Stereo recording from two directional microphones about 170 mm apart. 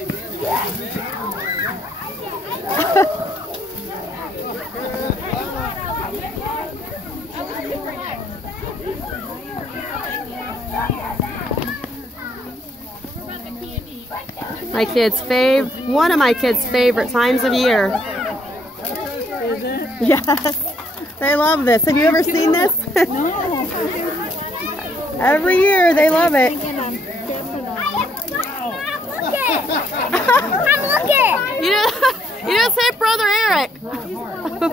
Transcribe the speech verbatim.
My kids' fav, one of my kids' favorite times of year. Is it? Yes, they love this. Have you ever seen this? No. Every year they love it. I'm looking. I'm looking. You know, you don't say Brother Eric.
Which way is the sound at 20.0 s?
15° left (ahead or behind).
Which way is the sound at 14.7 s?
Centre (ahead or behind).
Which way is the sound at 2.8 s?
15° left (ahead or behind).